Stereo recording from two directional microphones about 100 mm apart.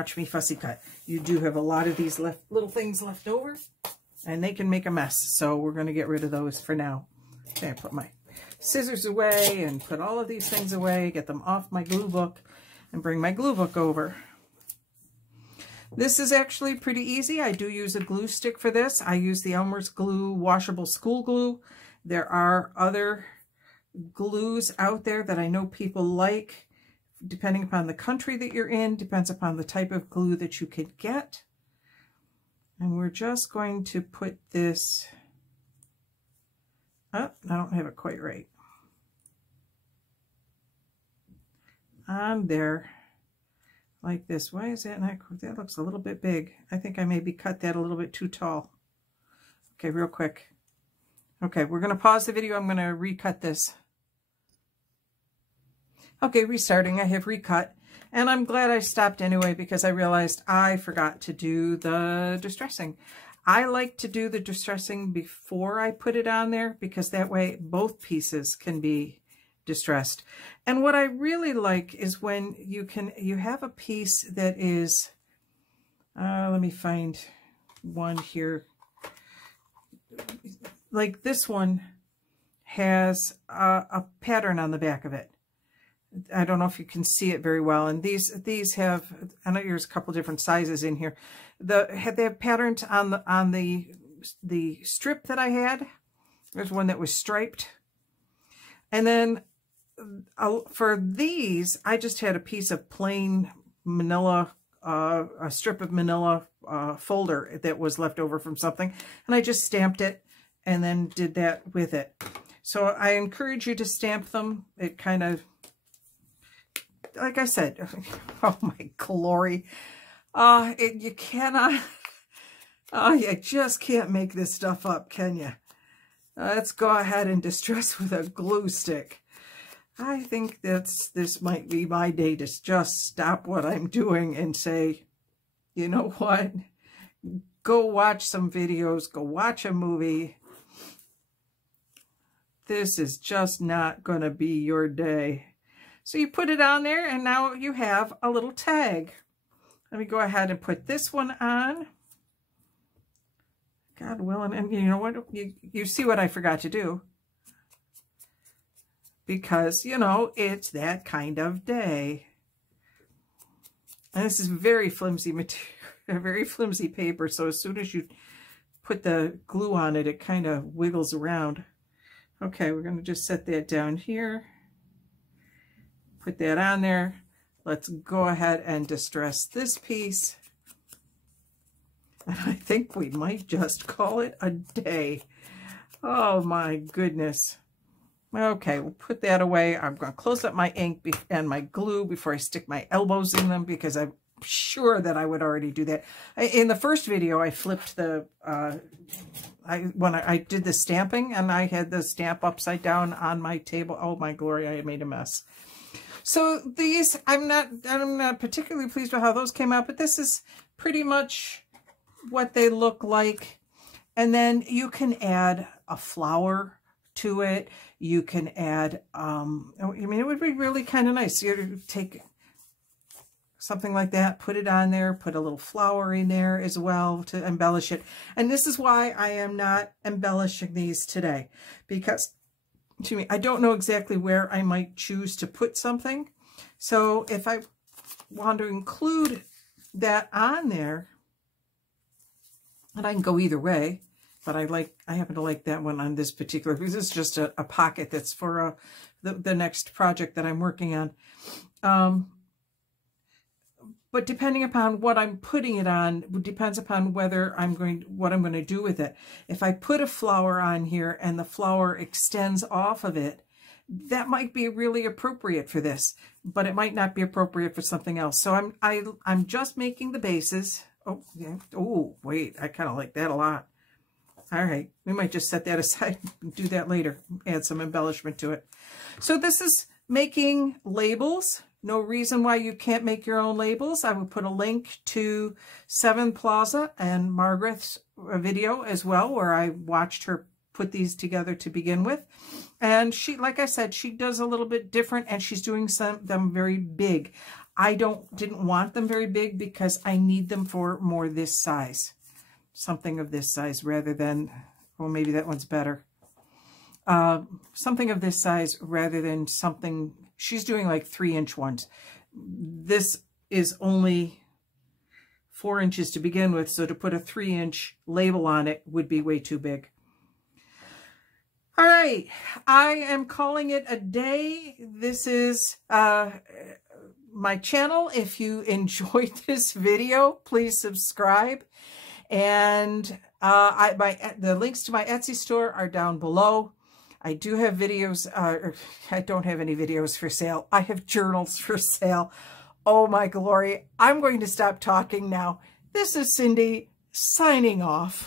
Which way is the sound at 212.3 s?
45° left (ahead or behind).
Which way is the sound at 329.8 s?
30° left (ahead or behind).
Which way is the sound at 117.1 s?
15° left (ahead or behind).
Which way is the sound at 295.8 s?
35° left (ahead or behind).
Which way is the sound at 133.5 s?
10° left (ahead or behind).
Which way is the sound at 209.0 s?
30° left (ahead or behind).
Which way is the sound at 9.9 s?
25° right (ahead or behind).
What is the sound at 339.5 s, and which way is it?
A woman's voice, 25° left (ahead or behind).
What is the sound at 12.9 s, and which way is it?
Speech, centre (ahead or behind).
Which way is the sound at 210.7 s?
60° left (ahead or behind).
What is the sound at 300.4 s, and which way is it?
Speech, 30° left (ahead or behind).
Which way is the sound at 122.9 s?
30° left (ahead or behind).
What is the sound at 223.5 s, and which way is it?
Speech, 35° left (ahead or behind).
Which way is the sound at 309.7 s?
40° left (ahead or behind).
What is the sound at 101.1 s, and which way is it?
Speech, 15° left (ahead or behind).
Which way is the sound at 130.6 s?
15° left (ahead or behind).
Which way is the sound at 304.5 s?
40° left (ahead or behind).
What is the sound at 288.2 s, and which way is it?
Speech, 25° left (ahead or behind).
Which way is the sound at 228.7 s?
55° left (ahead or behind).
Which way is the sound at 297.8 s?
30° left (ahead or behind).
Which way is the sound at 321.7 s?
30° left (ahead or behind).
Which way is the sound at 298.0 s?
40° left (ahead or behind).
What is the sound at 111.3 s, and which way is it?
Speech, 15° left (ahead or behind).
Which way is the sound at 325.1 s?
25° left (ahead or behind).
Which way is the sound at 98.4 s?
10° left (ahead or behind).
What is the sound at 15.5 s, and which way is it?
Speech, 35° left (ahead or behind).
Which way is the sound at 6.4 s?
25° right (ahead or behind).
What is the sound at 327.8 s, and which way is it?
Speech, 40° left (ahead or behind).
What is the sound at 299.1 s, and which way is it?
Speech, 45° left (ahead or behind).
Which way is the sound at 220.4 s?
45° left (ahead or behind).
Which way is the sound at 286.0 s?
30° left (ahead or behind).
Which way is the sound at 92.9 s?
15° left (ahead or behind).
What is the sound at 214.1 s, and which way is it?
Speech, 25° left (ahead or behind).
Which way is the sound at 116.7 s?
Centre (ahead or behind).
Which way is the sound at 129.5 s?
20° left (ahead or behind).